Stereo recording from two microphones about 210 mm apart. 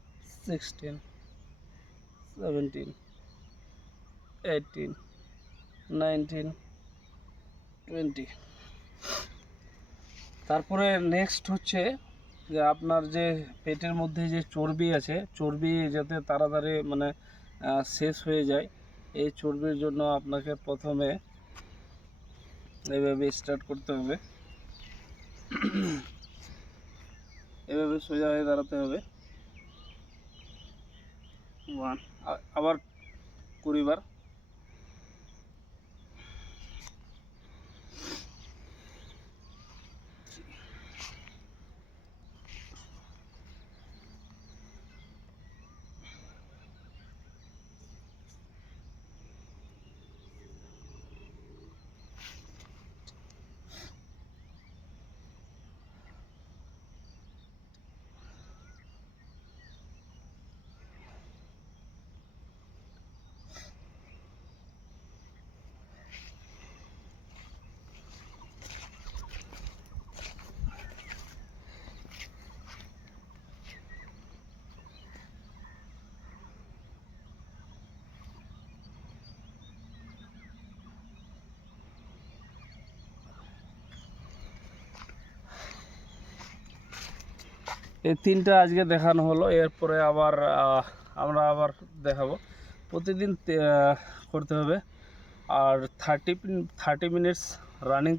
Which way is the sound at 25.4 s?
5° right (ahead or behind).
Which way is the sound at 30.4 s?
35° right (ahead or behind).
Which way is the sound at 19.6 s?
Centre (ahead or behind).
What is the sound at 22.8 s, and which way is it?
Speech, 10° right (ahead or behind).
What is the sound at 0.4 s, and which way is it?
Speech, centre (ahead or behind).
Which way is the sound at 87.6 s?
5° right (ahead or behind).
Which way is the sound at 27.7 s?
5° right (ahead or behind).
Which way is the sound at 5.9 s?
15° right (ahead or behind).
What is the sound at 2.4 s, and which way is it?
Speech, 15° right (ahead or behind).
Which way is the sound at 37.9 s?
Centre (ahead or behind).